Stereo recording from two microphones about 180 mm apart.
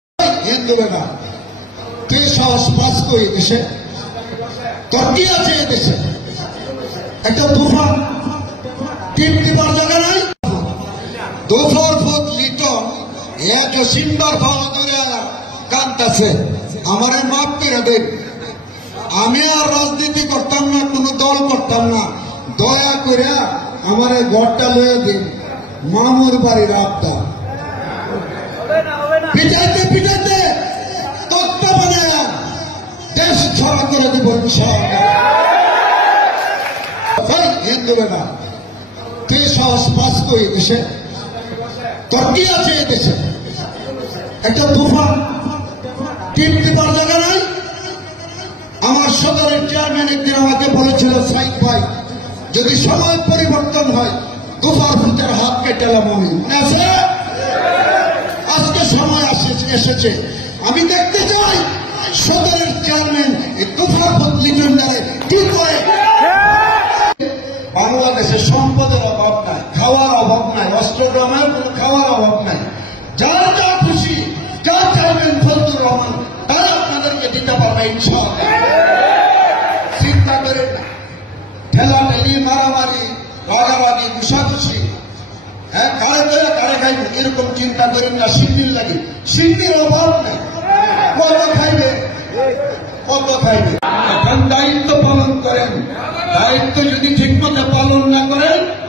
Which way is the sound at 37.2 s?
45° left (ahead or behind).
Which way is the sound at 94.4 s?
35° left (ahead or behind).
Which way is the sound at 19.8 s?
45° left (ahead or behind).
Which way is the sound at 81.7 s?
45° left (ahead or behind).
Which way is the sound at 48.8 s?
45° left (ahead or behind).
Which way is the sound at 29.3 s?
45° left (ahead or behind).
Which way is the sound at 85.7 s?
45° left (ahead or behind).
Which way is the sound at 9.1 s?
45° left (ahead or behind).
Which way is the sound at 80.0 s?
45° left (ahead or behind).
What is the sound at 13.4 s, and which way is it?
A man's voice, 45° left (ahead or behind).